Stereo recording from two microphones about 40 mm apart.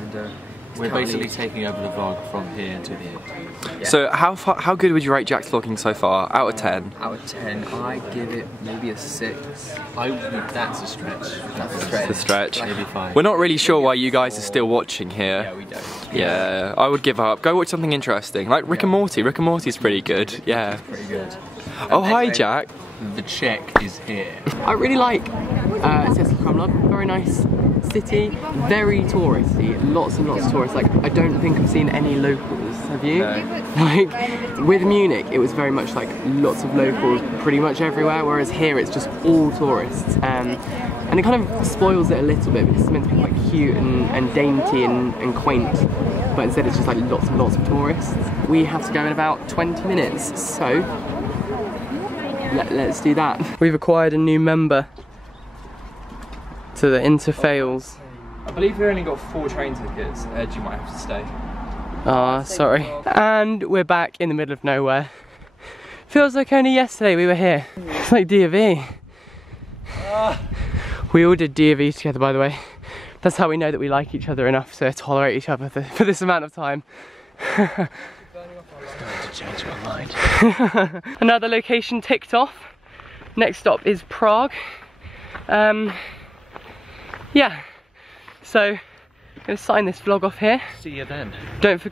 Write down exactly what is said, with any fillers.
And, uh, we're basically taking over the vlog from here to the end. Yeah. So how far, how good would you rate Jack's vlogging so far? Out of ten? Out of ten, I give it maybe a six. I that's a stretch. That's a stretch. That's a stretch. Maybe five. We're not really sure why you guys are still watching here. Yeah, we don't. Yeah, I would give up. Go watch something interesting, like Rick yeah. and Morty. Rick and Morty's pretty good. Yeah. It's pretty good. Oh, um, hi, anyway, Jack. The check is here. I really like uh, Cecil Crumlin. Very nice city, very touristy, lots and lots of tourists. Like, I don't think I've seen any locals, have you? No. Like, with Munich, it was very much like lots of locals pretty much everywhere, whereas here it's just all tourists. Um, and it kind of spoils it a little bit because it's meant to be quite cute and, and dainty and, and quaint, but instead it's just like lots and lots of tourists. We have to go in about twenty minutes, so let, let's do that. We've acquired a new member to the Interfails. I believe we only got four train tickets. Ed, you might have to stay. Ah, oh, sorry. And we're back in the middle of nowhere. Feels like only yesterday we were here. It's like D of E. Uh. We all did D of E together, by the way. That's how we know that we like each other enough to tolerate each other for, for this amount of time. It's going to change my mind. Another location ticked off. Next stop is Prague. Um, Yeah, so I'm going to sign this vlog off here. See you then. Don't forget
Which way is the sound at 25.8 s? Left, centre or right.
Centre.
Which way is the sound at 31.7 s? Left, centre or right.
Centre.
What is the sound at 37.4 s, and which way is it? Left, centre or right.
Speech, centre.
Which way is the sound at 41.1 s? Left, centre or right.
Centre.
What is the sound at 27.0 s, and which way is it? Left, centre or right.
Speech, centre.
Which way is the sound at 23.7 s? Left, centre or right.
Centre.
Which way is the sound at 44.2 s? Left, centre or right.
Centre.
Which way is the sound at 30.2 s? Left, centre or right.
Centre.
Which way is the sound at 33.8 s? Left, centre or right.
Centre.